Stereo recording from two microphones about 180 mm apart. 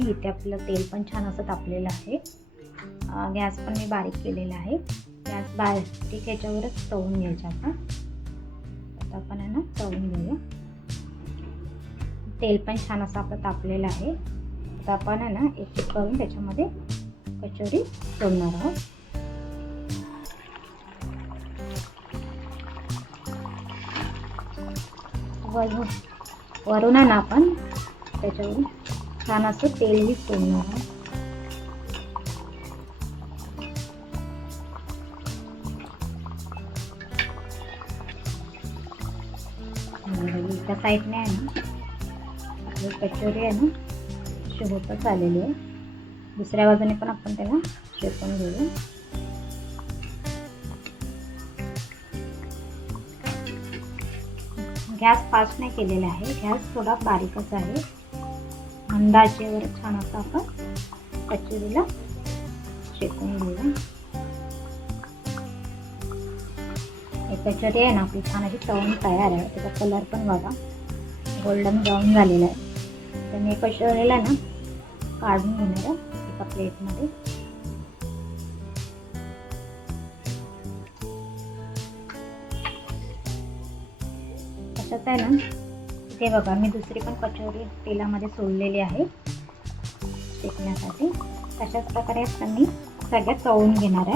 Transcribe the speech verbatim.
इथे आपलं तेल पण छान असं तापलेलं आहे. गॅस पण मी बारीक केलेला आहे. गॅस बारीक ह्याच्यावरच तळून घ्यायचं आपण. आता आपण आहे ना तळून घेऊया. तेल पण छान असं आपलं तापलेलं आहे. आता आपण आहे ना एक एक करून त्याच्यामध्ये कचोरी सोडणार आहोत. वरून वरून आहे ना आपण त्याच्यावरून छान असं तेलही सोडणार आहोत. एका साईडने आहे ना आपली कचोरी आहे ना होतच आलेली आहे. दुसऱ्या बाजूने पण आपण त्याला शेकून घेऊया. गॅस फास्ट नाही केलेला आहे. गॅस थोडा बारीकच आहे. मंद आचेवर छान असं आपण कचोरीला शेकून घेऊया. हे कचोरी आहे ना आपली छान अशी तळून तयार आहे. त्याचा कलर पण बघा गोल्डन ब्राऊन झालेला आहे. तर मी कचोरीला ना काढून घेणार आहे एका प्लेटमध्ये. तसंच आहे ना ते बघा मी दुसरी पण कचोरी तेलामध्ये सोडलेली आहे शेकण्यासाठी. तशाच प्रकारे आता मी सगळ्यात तळून घेणार आहे.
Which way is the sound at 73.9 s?
10° right (ahead or behind).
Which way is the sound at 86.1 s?
Centre (ahead or behind).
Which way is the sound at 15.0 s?
20° right (ahead or behind).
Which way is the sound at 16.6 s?
20° right (ahead or behind).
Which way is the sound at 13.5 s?
Centre (ahead or behind).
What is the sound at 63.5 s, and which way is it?
Music, centre (ahead or behind).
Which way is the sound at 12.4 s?
10° right (ahead or behind).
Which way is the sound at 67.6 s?
15° right (ahead or behind).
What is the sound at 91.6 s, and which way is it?
Speech, centre (ahead or behind).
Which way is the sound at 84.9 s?
15° right (ahead or behind).